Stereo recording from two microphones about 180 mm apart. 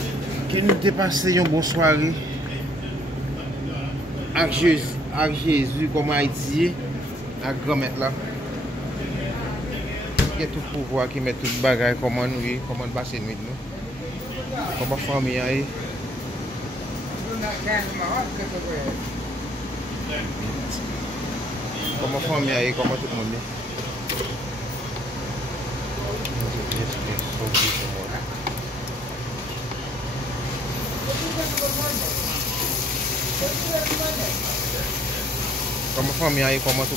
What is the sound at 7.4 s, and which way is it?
Speech, 5° right (ahead or behind).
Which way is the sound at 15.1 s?
Centre (ahead or behind).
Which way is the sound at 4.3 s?
5° right (ahead or behind).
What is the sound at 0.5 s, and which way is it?
Speech, 30° right (ahead or behind).